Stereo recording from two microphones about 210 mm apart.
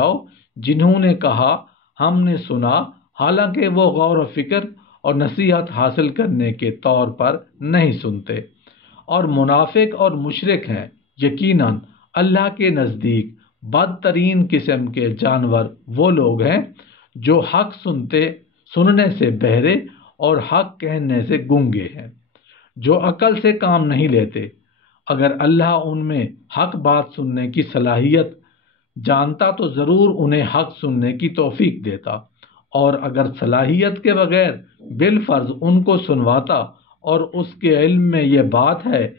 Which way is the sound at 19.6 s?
50° left (ahead or behind).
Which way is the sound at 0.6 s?
50° left (ahead or behind).